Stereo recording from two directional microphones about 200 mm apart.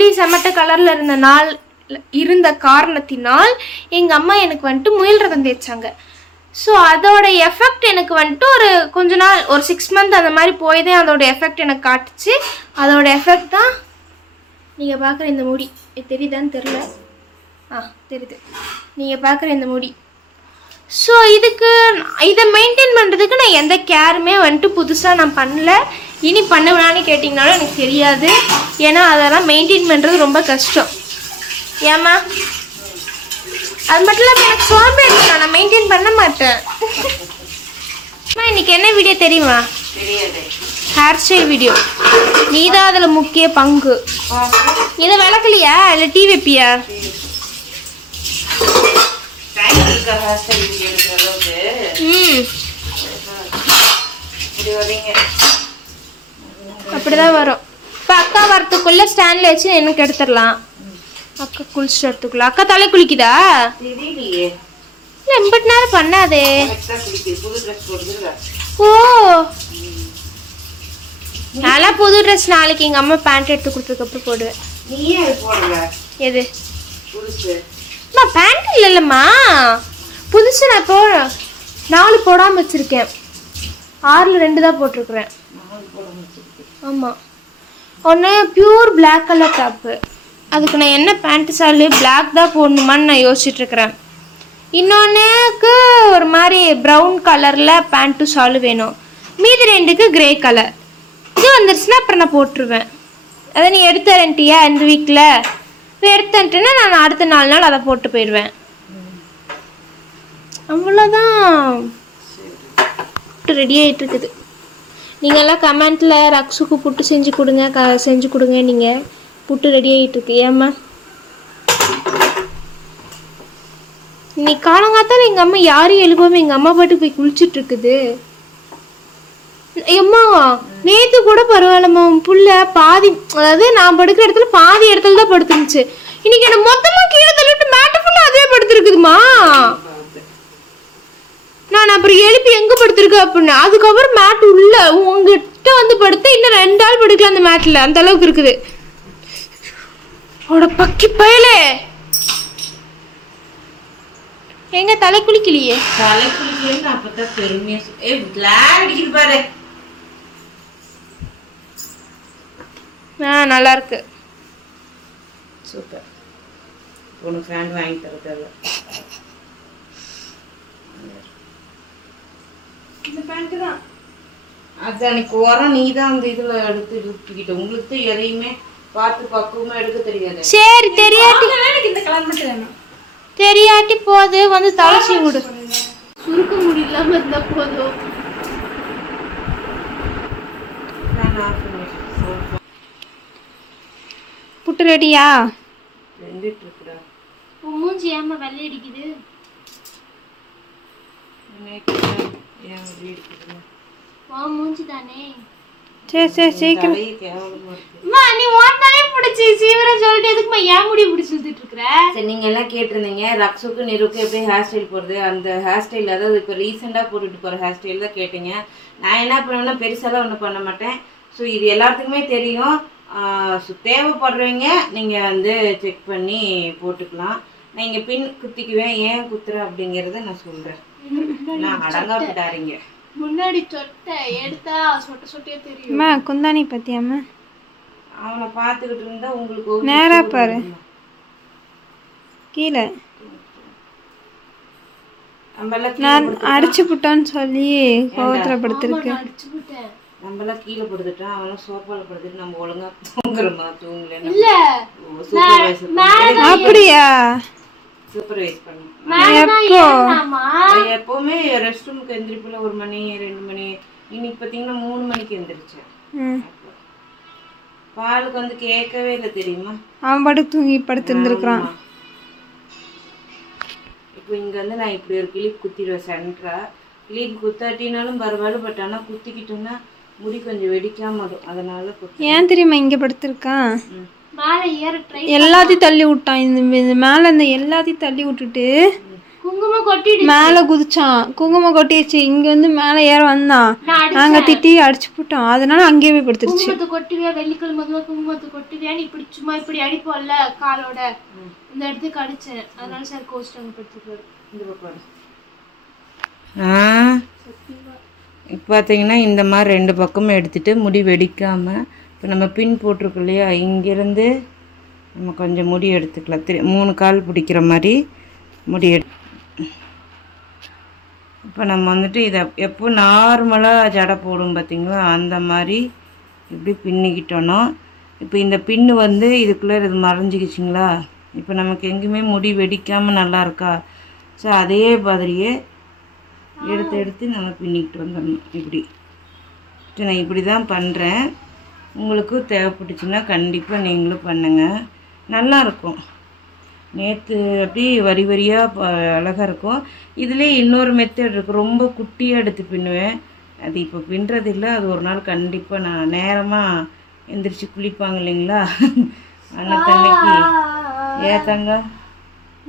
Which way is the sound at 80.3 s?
15° left (ahead or behind).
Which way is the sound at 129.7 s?
10° left (ahead or behind).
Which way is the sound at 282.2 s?
Centre (ahead or behind).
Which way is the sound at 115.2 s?
25° left (ahead or behind).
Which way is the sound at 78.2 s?
Centre (ahead or behind).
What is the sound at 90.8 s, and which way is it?
A child's voice, 5° right (ahead or behind).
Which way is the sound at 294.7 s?
10° left (ahead or behind).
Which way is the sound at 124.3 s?
5° left (ahead or behind).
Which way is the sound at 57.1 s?
15° left (ahead or behind).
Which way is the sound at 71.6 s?
Centre (ahead or behind).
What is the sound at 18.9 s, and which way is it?
Speech, 15° right (ahead or behind).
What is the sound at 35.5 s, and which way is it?
A woman's voice, 15° left (ahead or behind).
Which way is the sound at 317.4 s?
50° left (ahead or behind).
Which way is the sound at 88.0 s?
Centre (ahead or behind).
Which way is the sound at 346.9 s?
30° left (ahead or behind).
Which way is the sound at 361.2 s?
45° left (ahead or behind).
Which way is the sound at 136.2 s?
10° left (ahead or behind).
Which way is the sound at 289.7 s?
Centre (ahead or behind).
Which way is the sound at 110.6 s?
10° left (ahead or behind).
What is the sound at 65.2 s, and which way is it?
Speech, centre (ahead or behind).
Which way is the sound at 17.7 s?
15° right (ahead or behind).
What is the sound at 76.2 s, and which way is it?
A woman's voice, 5° left (ahead or behind).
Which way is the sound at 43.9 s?
20° left (ahead or behind).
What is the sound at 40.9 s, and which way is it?
A woman's voice, centre (ahead or behind).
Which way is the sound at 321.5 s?
45° left (ahead or behind).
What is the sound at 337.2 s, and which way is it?
Speech, 40° left (ahead or behind).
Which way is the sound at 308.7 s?
55° left (ahead or behind).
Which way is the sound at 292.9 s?
5° left (ahead or behind).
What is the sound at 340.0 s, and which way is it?
Speech, 45° left (ahead or behind).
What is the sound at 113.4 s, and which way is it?
A woman's voice, 5° left (ahead or behind).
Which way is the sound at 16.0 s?
35° right (ahead or behind).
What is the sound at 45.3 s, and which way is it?
Speech, 15° left (ahead or behind).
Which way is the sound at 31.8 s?
10° left (ahead or behind).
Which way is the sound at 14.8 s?
20° right (ahead or behind).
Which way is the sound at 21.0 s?
5° left (ahead or behind).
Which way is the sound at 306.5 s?
60° left (ahead or behind).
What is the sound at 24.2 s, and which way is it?
Speech, 10° left (ahead or behind).